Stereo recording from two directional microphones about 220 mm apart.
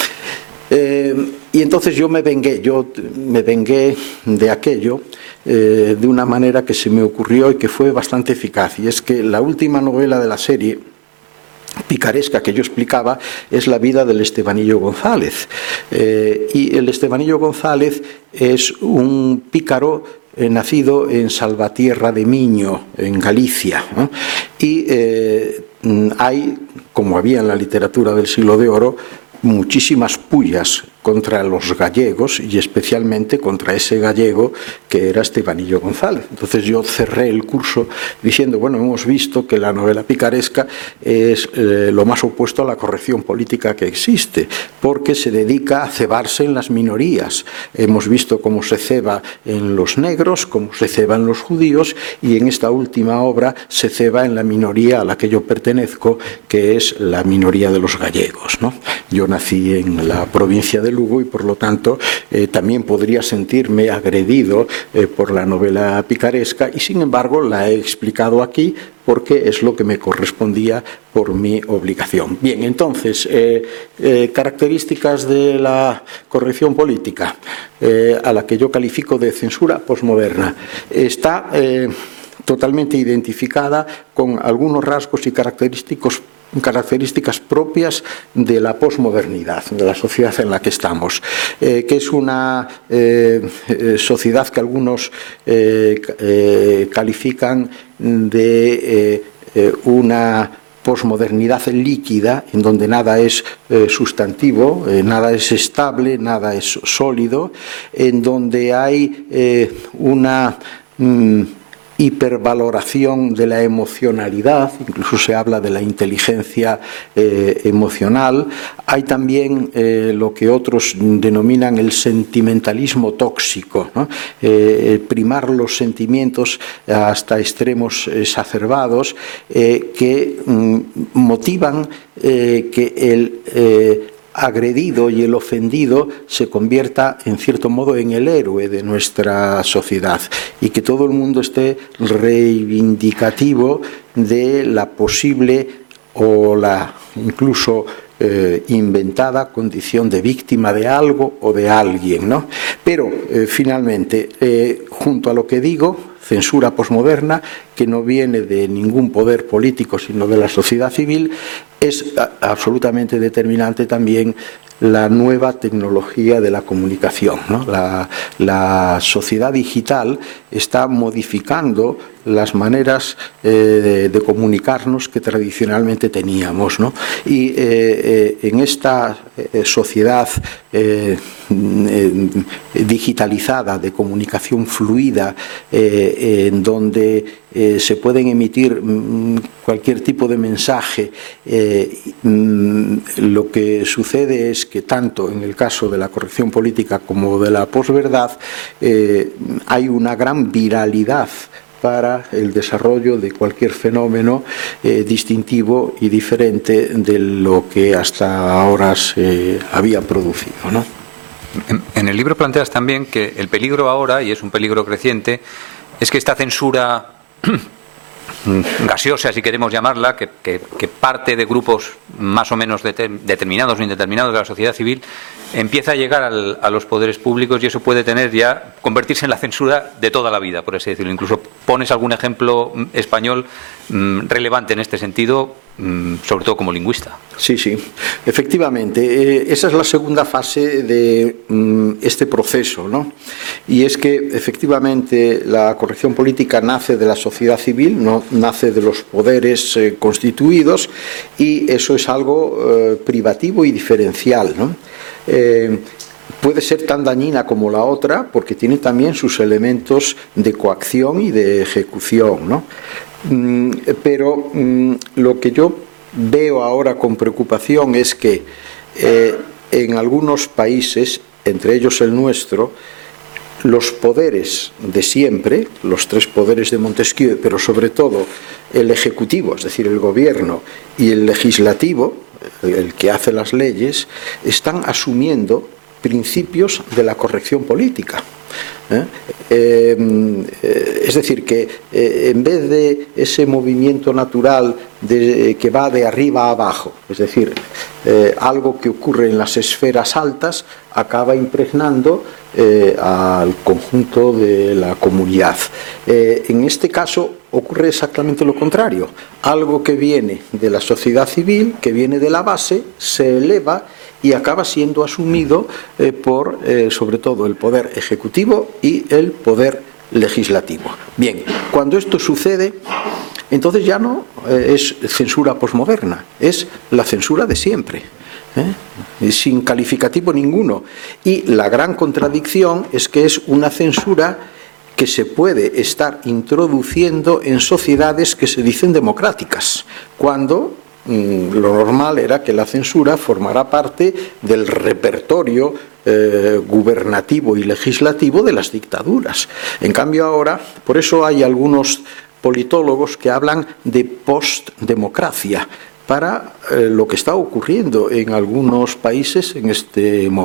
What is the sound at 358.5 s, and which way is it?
Speech, 30° right (ahead or behind).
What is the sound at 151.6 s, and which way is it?
Speech, 15° right (ahead or behind).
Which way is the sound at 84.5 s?
25° right (ahead or behind).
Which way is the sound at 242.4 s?
10° right (ahead or behind).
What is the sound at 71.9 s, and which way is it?
Speech, 15° right (ahead or behind).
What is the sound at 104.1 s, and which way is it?
Speech, 20° right (ahead or behind).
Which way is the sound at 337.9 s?
25° right (ahead or behind).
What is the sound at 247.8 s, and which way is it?
Speech, 25° right (ahead or behind).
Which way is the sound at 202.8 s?
25° right (ahead or behind).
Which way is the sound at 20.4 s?
10° right (ahead or behind).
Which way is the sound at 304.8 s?
30° right (ahead or behind).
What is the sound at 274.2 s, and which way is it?
Speech, 10° right (ahead or behind).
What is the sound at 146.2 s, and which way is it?
Speech, 35° right (ahead or behind).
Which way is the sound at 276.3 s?
25° right (ahead or behind).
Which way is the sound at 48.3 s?
30° right (ahead or behind).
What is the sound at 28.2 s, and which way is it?
Speech, 10° right (ahead or behind).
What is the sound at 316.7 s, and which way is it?
Speech, 10° right (ahead or behind).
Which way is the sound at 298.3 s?
20° right (ahead or behind).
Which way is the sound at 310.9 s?
25° right (ahead or behind).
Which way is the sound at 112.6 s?
10° right (ahead or behind).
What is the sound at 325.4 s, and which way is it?
Speech, 20° right (ahead or behind).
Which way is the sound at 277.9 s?
30° right (ahead or behind).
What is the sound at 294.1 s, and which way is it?
Speech, 25° right (ahead or behind).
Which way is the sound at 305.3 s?
20° right (ahead or behind).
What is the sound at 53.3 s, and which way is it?
Speech, 10° right (ahead or behind).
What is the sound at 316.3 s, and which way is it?
Speech, 30° right (ahead or behind).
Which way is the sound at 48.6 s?
10° right (ahead or behind).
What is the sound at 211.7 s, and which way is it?
A man's voice, 15° right (ahead or behind).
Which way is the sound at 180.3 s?
10° right (ahead or behind).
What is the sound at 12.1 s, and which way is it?
A man's voice, 10° right (ahead or behind).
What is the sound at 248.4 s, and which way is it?
Speech, 10° right (ahead or behind).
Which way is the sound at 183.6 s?
20° right (ahead or behind).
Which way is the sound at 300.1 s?
25° right (ahead or behind).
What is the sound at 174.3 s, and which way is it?
Speech, 30° right (ahead or behind).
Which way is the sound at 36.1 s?
10° right (ahead or behind).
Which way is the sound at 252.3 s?
30° right (ahead or behind).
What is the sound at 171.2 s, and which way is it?
Speech, 10° right (ahead or behind).